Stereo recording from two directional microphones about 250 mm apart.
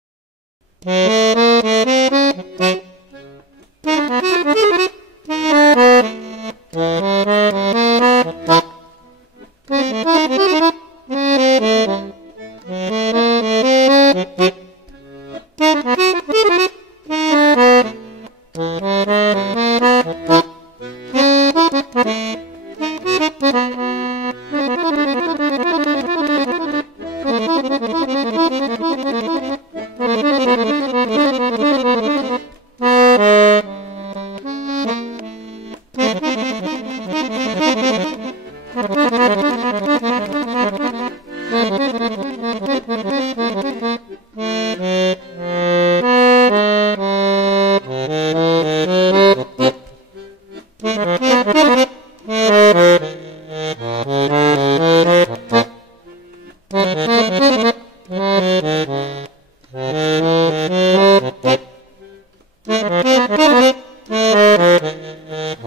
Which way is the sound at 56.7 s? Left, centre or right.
Right.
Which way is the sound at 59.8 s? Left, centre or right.
Right.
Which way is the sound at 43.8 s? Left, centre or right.
Right.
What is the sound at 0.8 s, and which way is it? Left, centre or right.
Accordion, right.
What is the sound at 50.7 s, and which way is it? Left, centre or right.
Accordion, right.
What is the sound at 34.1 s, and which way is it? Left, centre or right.
Accordion, right.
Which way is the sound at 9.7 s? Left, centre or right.
Right.